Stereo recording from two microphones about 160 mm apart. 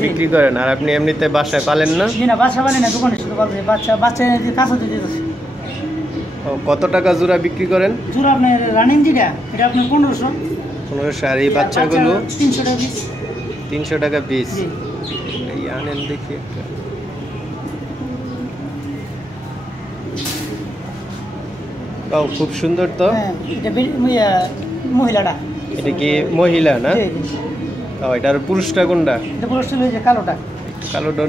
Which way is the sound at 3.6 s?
20° left (ahead or behind).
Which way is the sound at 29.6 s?
15° left (ahead or behind).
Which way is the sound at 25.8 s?
5° left (ahead or behind).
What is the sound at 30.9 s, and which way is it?
Speech, 5° right (ahead or behind).